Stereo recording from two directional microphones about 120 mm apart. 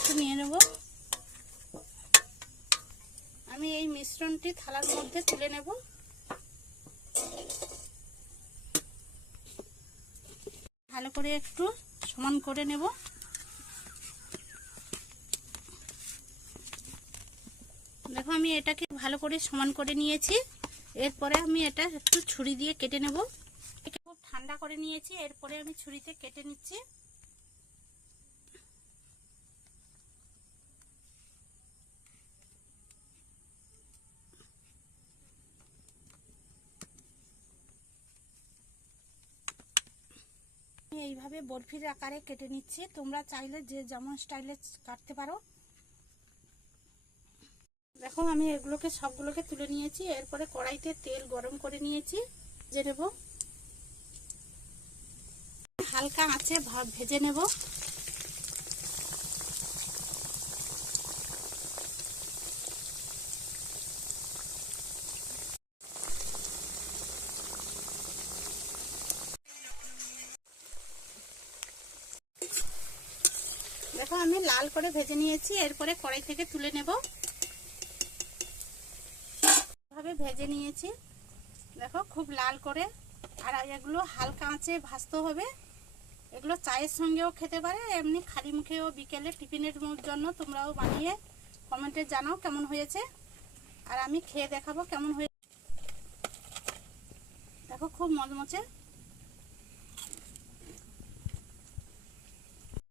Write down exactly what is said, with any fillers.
একটু নিয়ে নেব। আমি এই মিশ্রণটি থালার মধ্যে তুলে নেব। ভালো করে একটু সমান করে নেব। দেখো আমি এটাকে ভালো করে সমান করে নিয়েছি। এরপরে আমি এটা একটু ছুরি দিয়ে কেটে নেব। খুব ঠান্ডা করে নিয়েছি, এরপরে আমি ছুরিতে কেটে নিচ্ছি। এইভাবে বরফির আকারে কেটে নিচ্ছি। তোমরা চাইলে যে যেমন স্টাইলে কাটতে পারো। দেখো আমি এগুলোকে সবগুলোকে তুলে নিয়েছি। এরপরে কড়াইতে তেল গরম করে নিয়েছি, ভেজে নেব। হালকা আঁচে ভাপ ভেজে নেব। দেখো আমি লাল করে ভেজে নিয়েছি। এরপরে কড়াই থেকে তুলে নেব। ভাবে ভেজে নিয়েছি। দেখো খুব লাল করে। আর এগুলো হালকা আঁচে ভাজতে হবে। এগুলো চায়ের সঙ্গেও খেতে পারে, এমনি খালি মুখেও বিকেলে টিফিনের জন্য তোমরাও বানিয়ে কমেন্টে জানাও কেমন হয়েছে। আর আমি খেয়ে দেখাবো কেমন হয়েছে। দেখো খুব মচমচে।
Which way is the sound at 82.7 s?
20° right (ahead or behind).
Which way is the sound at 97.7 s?
35° right (ahead or behind).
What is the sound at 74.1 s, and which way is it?
Speech, 25° left (ahead or behind).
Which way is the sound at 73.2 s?
15° left (ahead or behind).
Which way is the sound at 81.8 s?
25° right (ahead or behind).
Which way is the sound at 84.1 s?
15° right (ahead or behind).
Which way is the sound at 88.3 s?
45° right (ahead or behind).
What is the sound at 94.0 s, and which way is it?
Speech, 40° right (ahead or behind).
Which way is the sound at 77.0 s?
30° right (ahead or behind).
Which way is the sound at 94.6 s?
25° right (ahead or behind).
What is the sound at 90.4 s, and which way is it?
Speech, 35° right (ahead or behind).